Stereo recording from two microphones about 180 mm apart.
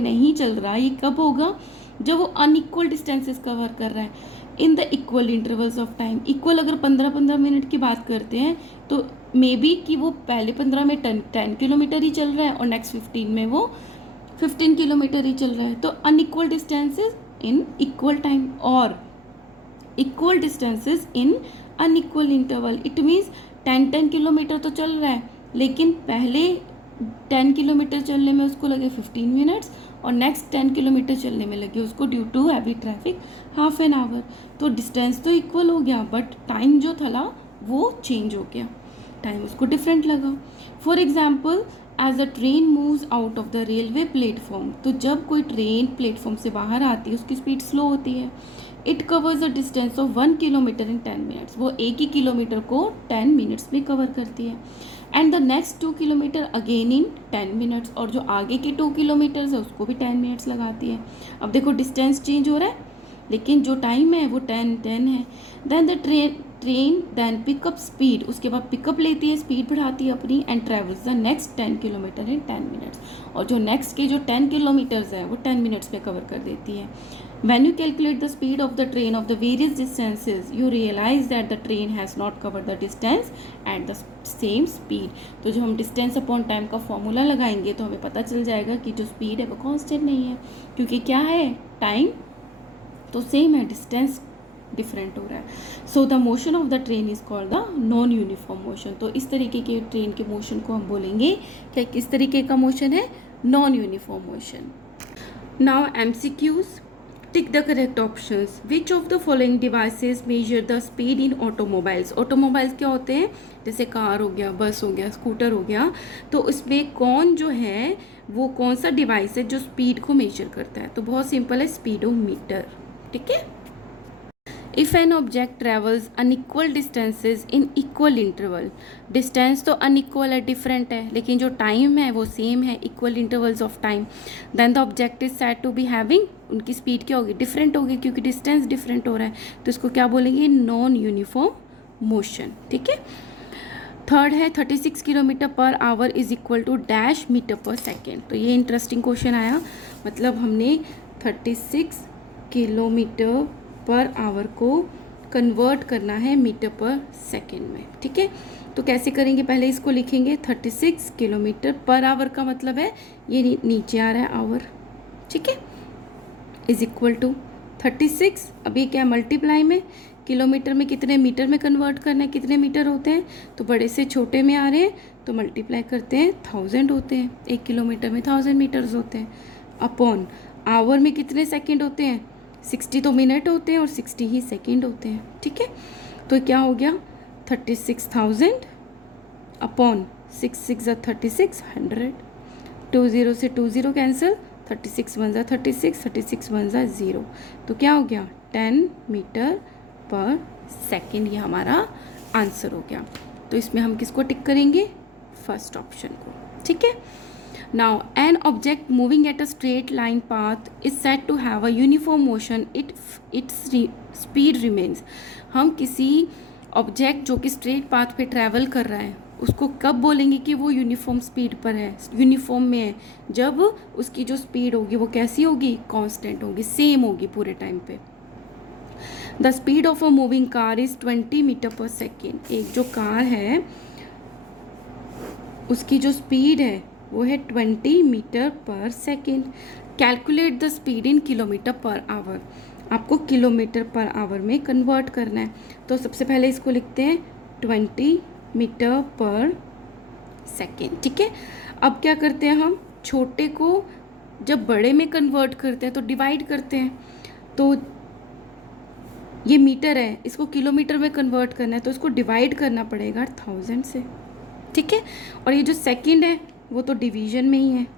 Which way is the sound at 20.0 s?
35° left (ahead or behind).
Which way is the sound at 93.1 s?
35° left (ahead or behind).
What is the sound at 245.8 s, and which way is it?
A woman's voice, 60° left (ahead or behind).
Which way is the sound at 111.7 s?
70° left (ahead or behind).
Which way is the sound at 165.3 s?
60° left (ahead or behind).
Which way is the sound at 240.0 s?
65° left (ahead or behind).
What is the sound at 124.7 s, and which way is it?
A woman's voice, 70° left (ahead or behind).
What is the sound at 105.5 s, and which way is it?
A woman's voice, 70° left (ahead or behind).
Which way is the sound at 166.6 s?
60° left (ahead or behind).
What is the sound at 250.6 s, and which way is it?
A woman's voice, 65° left (ahead or behind).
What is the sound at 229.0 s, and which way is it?
A woman's voice, 65° left (ahead or behind).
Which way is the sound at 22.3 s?
35° left (ahead or behind).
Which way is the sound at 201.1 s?
70° left (ahead or behind).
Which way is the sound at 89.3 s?
35° left (ahead or behind).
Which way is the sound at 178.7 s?
70° left (ahead or behind).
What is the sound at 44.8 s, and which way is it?
A woman's voice, 35° left (ahead or behind).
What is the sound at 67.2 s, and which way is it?
A woman's voice, 35° left (ahead or behind).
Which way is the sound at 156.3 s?
60° left (ahead or behind).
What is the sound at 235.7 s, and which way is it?
A woman's voice, 55° left (ahead or behind).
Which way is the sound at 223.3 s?
70° left (ahead or behind).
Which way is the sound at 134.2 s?
70° left (ahead or behind).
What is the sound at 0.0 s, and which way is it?
A woman's voice, 35° left (ahead or behind).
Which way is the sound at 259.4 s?
60° left (ahead or behind).